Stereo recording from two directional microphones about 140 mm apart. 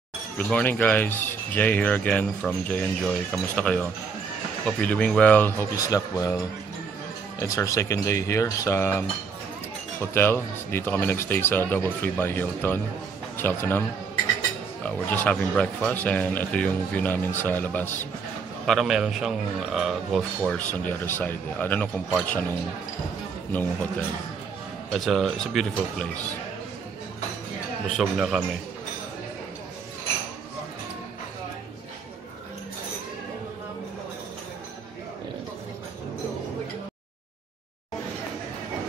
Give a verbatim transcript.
Good morning guys, Jay here again from Jay and Joy. Kamusta kayo? Hope you're doing well, hope you slept well. It's our second day here sa hotel. Dito kami nagstay sa Doubletree by Hilton, Cheltenham. Uh, we're just having breakfast and ito yung view namin sa labas. Parang meron siyang uh, golf course on the other side. I don't know kung part siya nung, nung hotel. It's a, it's a beautiful place. Busog na kami.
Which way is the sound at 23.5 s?
10° left (ahead or behind).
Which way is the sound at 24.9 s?
Centre (ahead or behind).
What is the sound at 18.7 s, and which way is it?
A man's voice, centre (ahead or behind).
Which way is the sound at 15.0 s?
10° left (ahead or behind).